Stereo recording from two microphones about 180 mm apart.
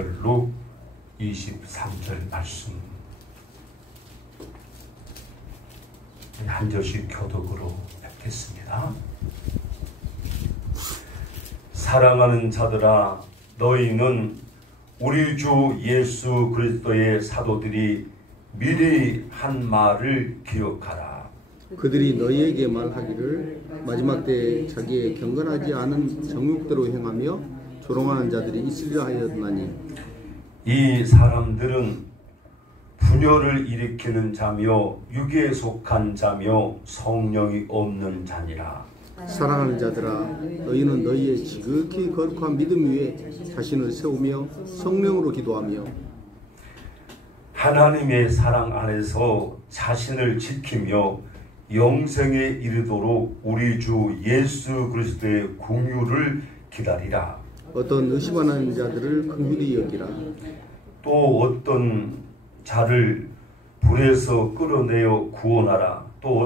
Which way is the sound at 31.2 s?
55° left (ahead or behind).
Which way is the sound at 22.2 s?
20° right (ahead or behind).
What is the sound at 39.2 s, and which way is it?
A man's voice, 20° right (ahead or behind).